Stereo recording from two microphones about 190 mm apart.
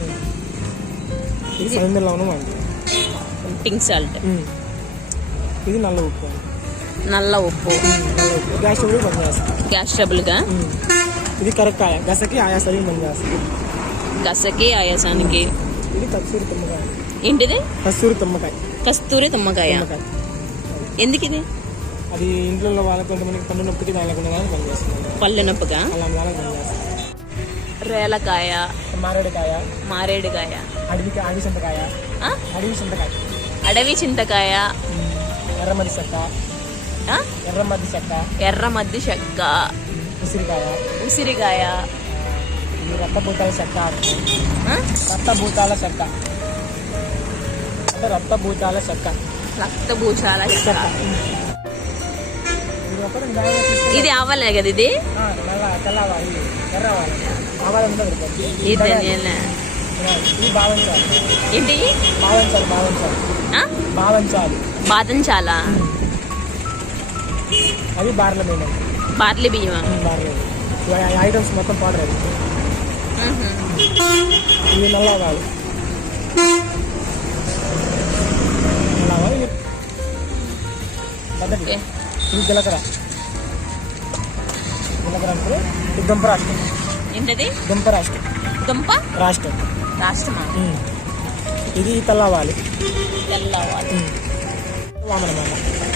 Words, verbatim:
ఇది సముద్ర లవణం అండి, పింక్ సాల్ట్. ఇది నల్ల ఉప్పు. నల్ల ఉప్పు గ్యాస్ ట్రబుల్ బంద్ చేస్తుంది. గ్యాస్ ట్రబుల్గా. ఇది కరక్కాయ, గసకి ఆయాసానికి బంద్ చేస్తుంది. గసకి ఆయాసానికి. ఇది కస్తూరి తుమ్మకాయ. ఏంటిది? కస్తూరి తుమ్మకాయ. కస్తూరి తుమ్మకాయ. ఎందుకు ఇది? అది ఇంట్లో వాళ్ళకి కొంతమందికి పళ్ళు నొప్పికి దాని లేకుండా బంద్ చేస్తుంది. పళ్ళు నొప్పిగా అలాంటి వాళ్ళకి బంద్ చేస్తుంది. రేలకాయ, మారేడుకాయ. మారేడుకాయ. అడవి అడవి చింతకాయ. అడవి చింతకాయ. అడవి చింతకాయ. ఎర్రమద్ది చెక్క. ఎర్రమద్ది చెక్క. ఎర్రమద్ది చెక్క. ఉసిరికాయ. ఉసిరికాయ. రక్తభూతాల చెక్క. రక్తభూతాల చెక్క అంటే రక్తభూతాల చెక్క. రక్తభూతాల చెక్క. ఇది ఆవాలే కదా? ఇది ఏంటి? బాదం చాలా. అది బార్లీ బియ్యం. బార్లీ బియ్యం ఐటమ్స్ మొత్తం పౌడర్. అది ఇది నల్లవాలు. ఇది జీలకర్ర. జీలకర్ర అంటే ఇది దుంప రాష్ట్రం. ఏంటది? దుంప రాష్ట్రం. దుంప రాష్ట్రం. రాష్ట్రమా? ఇది తెల్లవాలి. తెల్లవాలి. వామనమాల.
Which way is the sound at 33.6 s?
Centre (ahead or behind).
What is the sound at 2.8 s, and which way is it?
Music, 60° right (ahead or behind).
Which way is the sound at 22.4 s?
50° left (ahead or behind).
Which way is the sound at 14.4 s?
30° right (ahead or behind).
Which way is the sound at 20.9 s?
40° right (ahead or behind).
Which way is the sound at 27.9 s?
5° right (ahead or behind).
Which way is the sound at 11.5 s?
40° left (ahead or behind).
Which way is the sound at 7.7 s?
55° right (ahead or behind).